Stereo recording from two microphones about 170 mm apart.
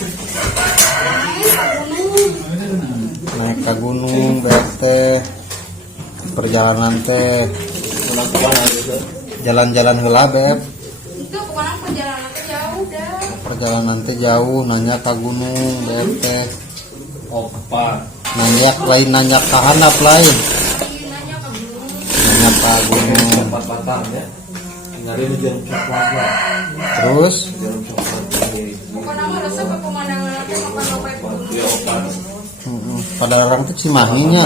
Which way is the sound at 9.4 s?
40° left (ahead or behind).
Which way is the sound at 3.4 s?
40° left (ahead or behind).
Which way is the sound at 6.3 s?
30° left (ahead or behind).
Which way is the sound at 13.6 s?
30° left (ahead or behind).